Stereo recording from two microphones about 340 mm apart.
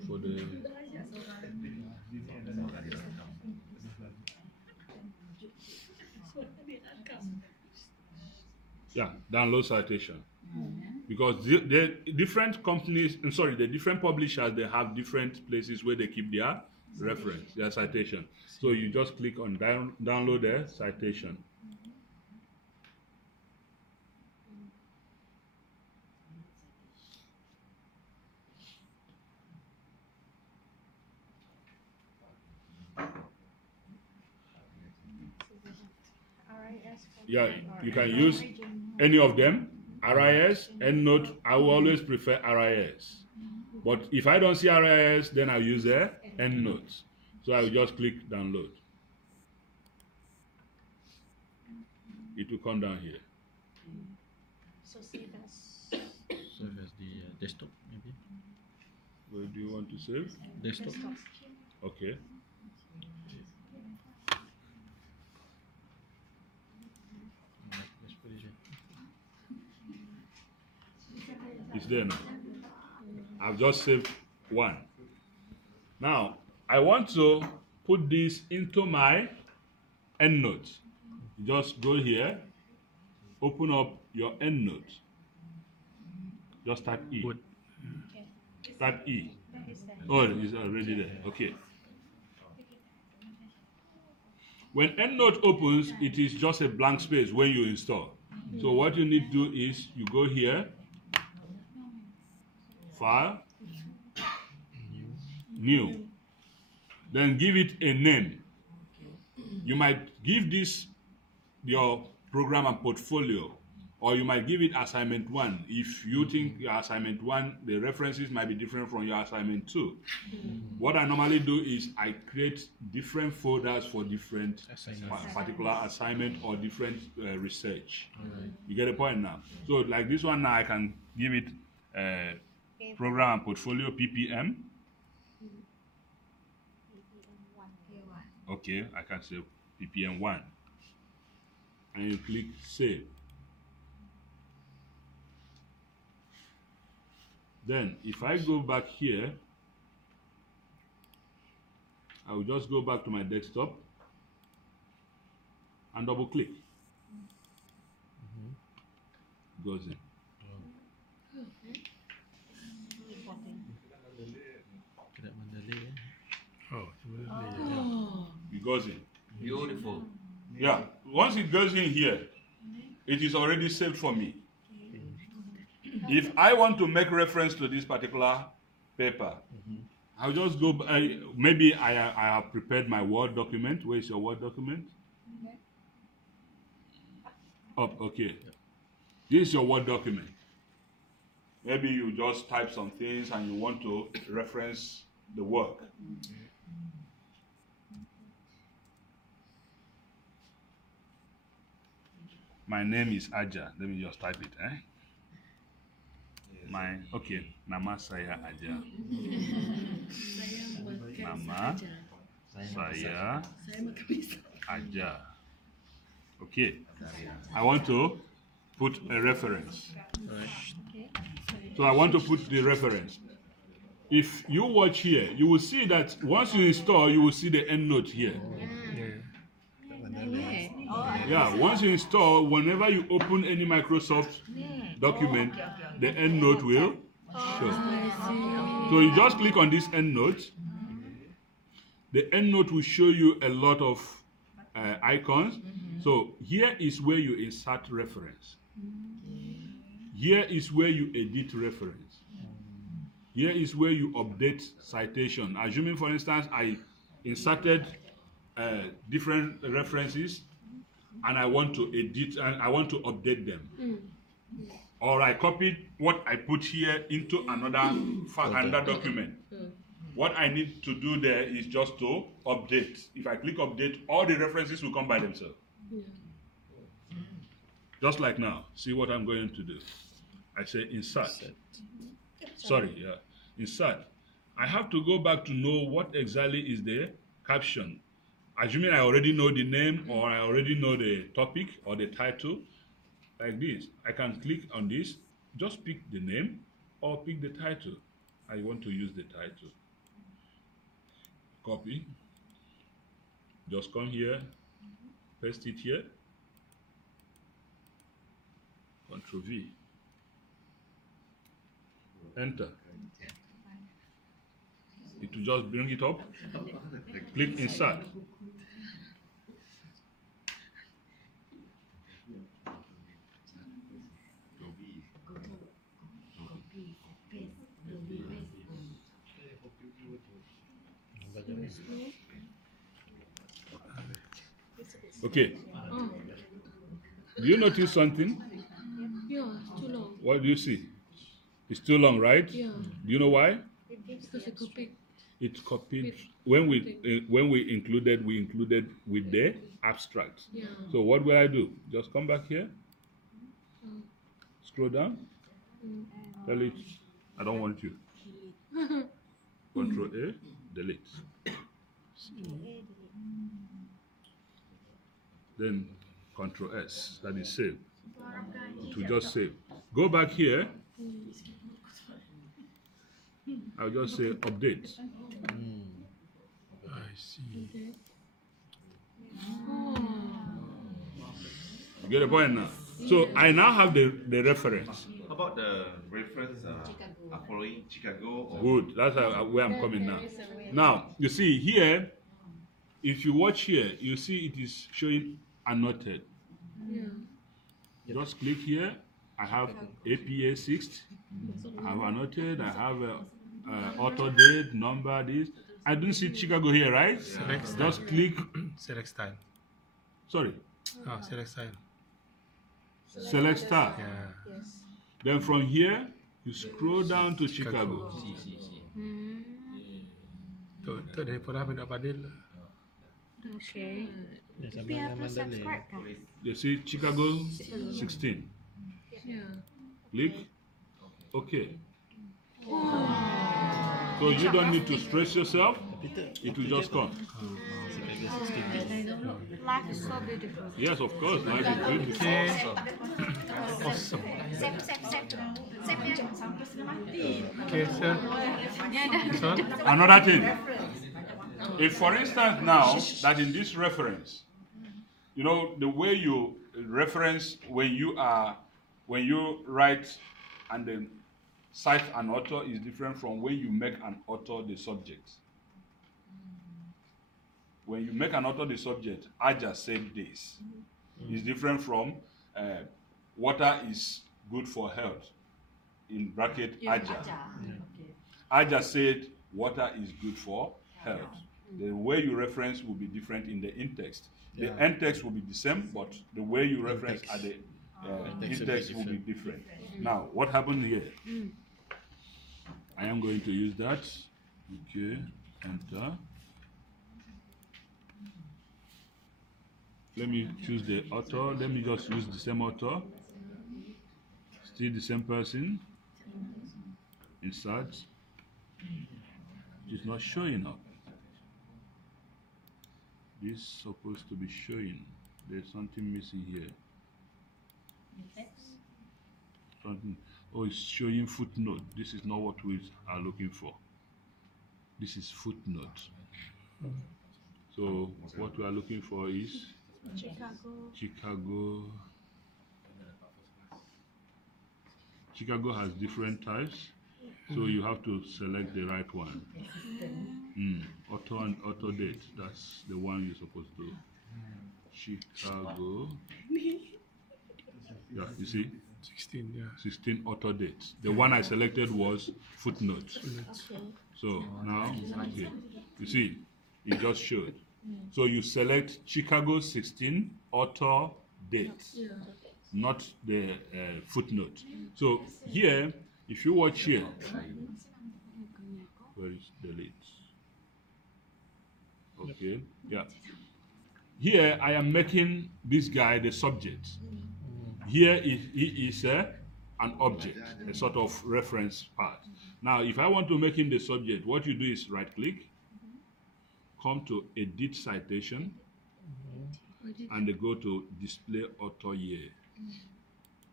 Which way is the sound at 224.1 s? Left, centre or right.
Centre.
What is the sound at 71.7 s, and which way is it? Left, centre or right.
A man's voice, centre.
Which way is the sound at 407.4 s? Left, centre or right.
Centre.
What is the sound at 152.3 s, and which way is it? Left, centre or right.
A man's voice, centre.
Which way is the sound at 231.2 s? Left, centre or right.
Centre.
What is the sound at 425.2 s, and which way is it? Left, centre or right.
Speech, left.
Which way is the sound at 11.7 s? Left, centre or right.
Centre.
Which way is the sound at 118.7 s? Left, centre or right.
Centre.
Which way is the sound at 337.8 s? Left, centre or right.
Centre.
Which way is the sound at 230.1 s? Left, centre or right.
Left.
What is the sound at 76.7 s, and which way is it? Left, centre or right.
A man's voice, right.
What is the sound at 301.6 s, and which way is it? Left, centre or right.
A man's voice, centre.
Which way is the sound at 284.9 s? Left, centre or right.
Centre.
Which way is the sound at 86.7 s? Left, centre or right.
Centre.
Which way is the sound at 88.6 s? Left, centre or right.
Centre.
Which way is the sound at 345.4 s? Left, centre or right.
Centre.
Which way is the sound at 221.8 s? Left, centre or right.
Centre.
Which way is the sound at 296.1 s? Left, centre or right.
Centre.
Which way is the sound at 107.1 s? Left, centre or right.
Centre.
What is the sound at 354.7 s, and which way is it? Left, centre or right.
Speech, centre.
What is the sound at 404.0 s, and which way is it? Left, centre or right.
A man's voice, centre.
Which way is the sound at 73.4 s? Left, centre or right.
Centre.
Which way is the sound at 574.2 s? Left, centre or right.
Centre.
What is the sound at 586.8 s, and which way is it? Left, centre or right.
Speech, centre.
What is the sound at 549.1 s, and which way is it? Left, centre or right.
Speech, centre.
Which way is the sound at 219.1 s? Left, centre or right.
Centre.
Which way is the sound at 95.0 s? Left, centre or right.
Centre.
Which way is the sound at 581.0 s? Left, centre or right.
Centre.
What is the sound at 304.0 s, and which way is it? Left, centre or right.
Speech, centre.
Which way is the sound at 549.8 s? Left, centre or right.
Centre.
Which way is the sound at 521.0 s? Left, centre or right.
Centre.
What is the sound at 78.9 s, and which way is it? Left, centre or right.
A man's voice, centre.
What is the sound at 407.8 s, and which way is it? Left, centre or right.
A man's voice, centre.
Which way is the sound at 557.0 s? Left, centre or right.
Centre.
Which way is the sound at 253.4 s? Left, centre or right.
Centre.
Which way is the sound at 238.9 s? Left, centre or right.
Centre.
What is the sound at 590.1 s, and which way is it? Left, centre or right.
Speech, centre.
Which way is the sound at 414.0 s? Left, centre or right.
Centre.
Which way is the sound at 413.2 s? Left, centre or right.
Centre.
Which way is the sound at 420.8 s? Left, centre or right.
Centre.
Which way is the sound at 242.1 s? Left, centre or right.
Centre.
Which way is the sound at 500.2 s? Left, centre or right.
Centre.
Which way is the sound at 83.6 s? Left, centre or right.
Centre.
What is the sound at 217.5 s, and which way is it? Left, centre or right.
A man's voice, centre.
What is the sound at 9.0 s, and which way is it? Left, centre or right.
Speech, centre.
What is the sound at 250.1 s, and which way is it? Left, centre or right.
A man's voice, centre.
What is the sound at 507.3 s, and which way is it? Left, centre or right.
Speech, centre.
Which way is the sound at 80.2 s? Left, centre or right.
Centre.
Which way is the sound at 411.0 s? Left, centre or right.
Centre.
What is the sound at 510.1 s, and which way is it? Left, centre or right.
Speech, centre.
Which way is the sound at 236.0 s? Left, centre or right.
Centre.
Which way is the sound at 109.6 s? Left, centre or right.
Centre.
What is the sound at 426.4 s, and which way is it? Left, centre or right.
A man's voice, centre.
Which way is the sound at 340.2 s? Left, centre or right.
Centre.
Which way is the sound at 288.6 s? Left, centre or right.
Centre.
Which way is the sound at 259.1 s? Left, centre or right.
Centre.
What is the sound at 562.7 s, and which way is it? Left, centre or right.
Speech, centre.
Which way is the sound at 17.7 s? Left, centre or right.
Centre.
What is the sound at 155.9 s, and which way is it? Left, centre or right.
A man's voice, centre.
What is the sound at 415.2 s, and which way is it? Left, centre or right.
Speech, centre.